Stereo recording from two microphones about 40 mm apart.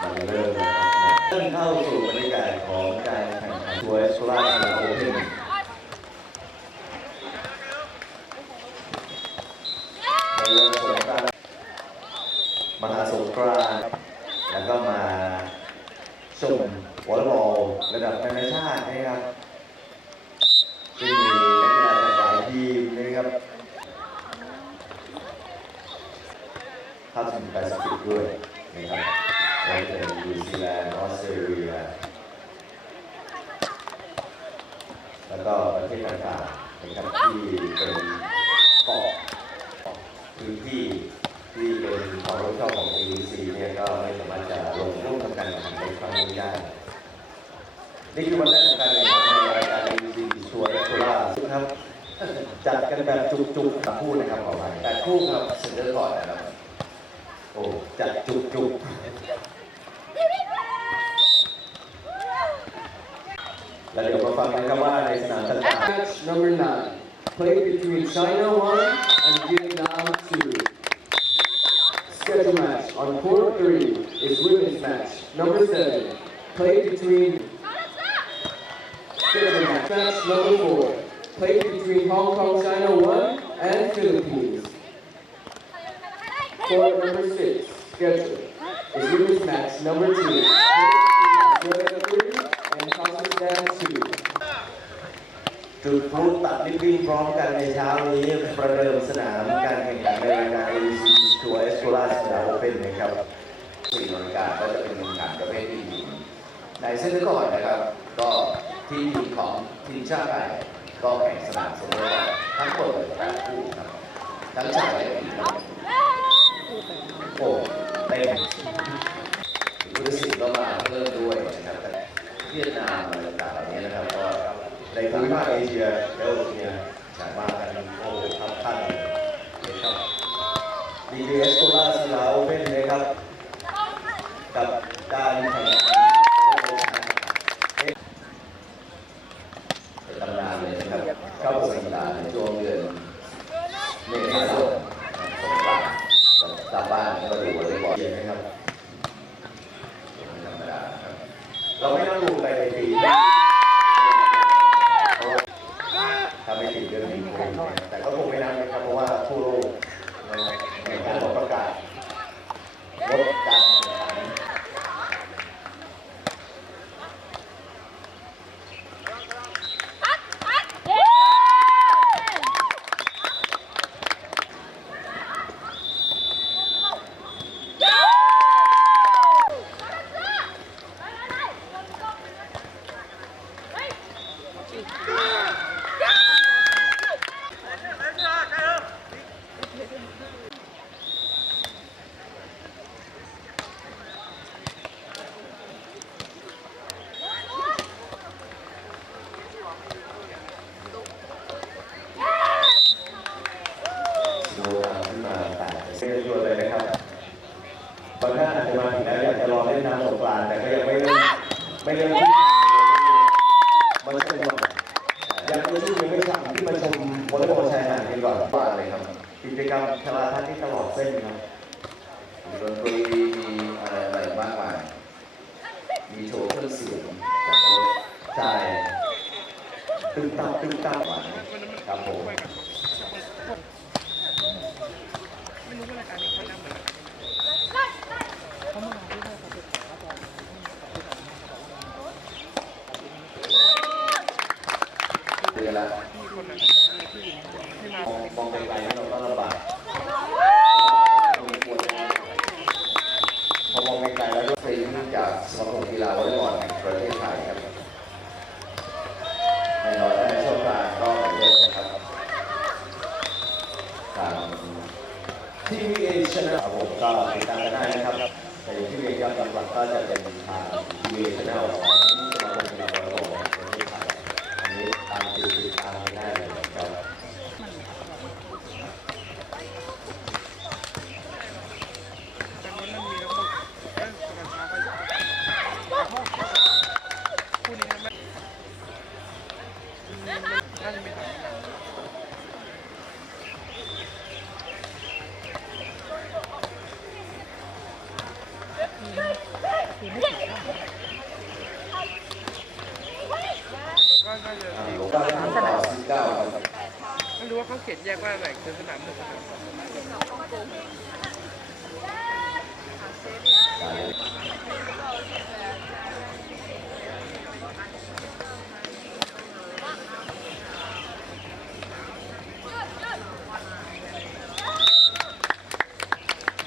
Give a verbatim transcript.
เริ่มนะครับเข้าสู่บรรยากาศของการแข่งขันทัวร์โซล่าโอเพนในวันสงกรานต์มหาสงกรานต์แล้วก็มาชมวอลเลย์บอลระดับนานาชาตินะครับซึ่งมีนักกีฬาหลายทีมนะครับเข้าถึงแปซิฟิกด้วยนะครับไม่ว่าจะเป็นนิวซีแลนด์ออสเตรเลียแล้วก็ประเทศต่างๆนะครับที่เป็นเกาะพื้นที่ที่เป็นความรับผิดชอบของ เอ อี ซี เนี่ยก็ไม่สามารถจะลงร่วมทำการแข่งขันในครั้งนี้ได้นี่คือวันแรกของการแข่งขันในรายการ เอ อี ซี ทัวร์โซล่าครับจัดกันแบบจุกๆกับคู่นะครับขอไปแต่คู่ครับเซ็นเตอร์ก่อนนะครับโอ้จัดจุกๆแล้วเดี๋ยวมาฟังกันครับว่าในสนามต่างๆ Match number nine played between China one and Vietnam two. Scheduled match on court three is women's match number seven played between Scheduled match match number four played between Hong Kong China one and Philippines. Court number six scheduled is women's match number two played between Australia three and Kazakhstan two. จุดพลุตัดลิบบิ้งพร้อมกันในเช้านี้ประเดิมสนามการแข่งขันในรายการ เอ อี ซี ทัวร์โซล่าสนามโอเพ่นนะครับสี่นาฬิกาก็จะเป็นการประเภททีมหญิงในเส้นก่อนนะครับก็ทีมหญิงของทีมชาติไทยก็แข่งสนามเส้นก่อนทั้งหมดแปดคู่ครับทั้งชายและหญิงโอ้เต็มผู้ตัดสินก็มาเพิ่มด้วยนะครับเวียดนามอะไรต่างๆนี้นะครับก็ในภูมิภาคเอเชียและโอเชียสามารถกันโอ้ครับท่านนะครับ ดี บี เอส Solar Star Open นะครับกับการแข่งขันเป็นตำนานเลยนะครับเข้าสู่สัปดาห์ในช่วงเดือนเมษายนสงกรานต์กลับบ้านก็ดูวอลเลย์บอลเย็นนะครับธรรมดาครับเราไม่ต้องดูไปในปีถ้าไม่ติดเรื่องนี้แต่ก็คงไม่นานนะครับเพราะว่าทั่วโลกในการประกาศลดการแข่งขัน บางท่านอาจจะมาถึงแล้วอยากจะรอเล่นน้ำสงกรานต์แต่ก็ยังไม่ไม่เล่นมันจะเป็นยังไม่ชื่อยังไม่ทำที่มาชมวอลเลย์บอลชายหาดกันก่อนว่าเลยครับกิจกรรมชลาทัศน์ที่ตลอดเส้นครับมีดนตรีมีอะไรมากมายมีโชว์เครื่องเสียงใช่ตึ้งตั้งตึ้งตั้งหวานครับผมเดือนละมองไกลๆเราก็ลำบากพอมองไกลๆแล้วก็เป็นจากสมาคมกีฬาวอลเลย์บอลแห่งประเทศไทยครับในหน่วยในช่วงกลางก็เหมือนเดิมนะครับทางทีวีเอชแนลผมก็ติดตามกันได้นะครับแต่ที่เรียนครับหลักๆก็จะเป็นทางทีวีเอชแนลของสมาคมกีฬาวอลเลย์บอลแห่งประเทศไทยอันนี้ตามติดตามได้เลยครับไม่รู้ว่าเขาเขียนแยกว่าอะไรคือสนามหนึ่งสนามสอง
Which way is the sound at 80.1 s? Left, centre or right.
Centre.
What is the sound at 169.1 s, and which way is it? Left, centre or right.
Run, right.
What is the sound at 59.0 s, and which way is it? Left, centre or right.
Speech, centre.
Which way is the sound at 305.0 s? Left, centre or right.
Right.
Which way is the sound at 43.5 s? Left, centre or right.
Right.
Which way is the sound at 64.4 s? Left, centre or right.
Right.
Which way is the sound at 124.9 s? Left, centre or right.
Right.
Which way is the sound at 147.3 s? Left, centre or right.
Right.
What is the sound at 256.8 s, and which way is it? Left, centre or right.
Run, right.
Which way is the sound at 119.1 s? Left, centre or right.
Right.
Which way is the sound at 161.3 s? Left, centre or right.
Right.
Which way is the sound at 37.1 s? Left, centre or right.
Centre.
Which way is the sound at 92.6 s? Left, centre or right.
Right.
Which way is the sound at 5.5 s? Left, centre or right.
Centre.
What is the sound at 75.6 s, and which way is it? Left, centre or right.
A man's voice, centre.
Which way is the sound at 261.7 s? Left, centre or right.
Right.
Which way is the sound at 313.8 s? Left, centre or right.
Right.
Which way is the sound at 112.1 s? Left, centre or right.
Right.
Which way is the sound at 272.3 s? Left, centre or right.
Right.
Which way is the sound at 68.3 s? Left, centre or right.
Right.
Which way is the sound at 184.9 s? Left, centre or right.
Right.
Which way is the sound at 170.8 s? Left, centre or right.
Centre.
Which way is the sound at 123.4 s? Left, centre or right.
Right.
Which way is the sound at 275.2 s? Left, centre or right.
Right.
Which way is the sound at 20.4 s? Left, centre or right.
Centre.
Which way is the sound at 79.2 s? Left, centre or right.
Right.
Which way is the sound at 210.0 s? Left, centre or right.
Right.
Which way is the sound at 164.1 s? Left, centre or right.
Right.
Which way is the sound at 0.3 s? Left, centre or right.
Right.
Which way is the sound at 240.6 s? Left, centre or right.
Centre.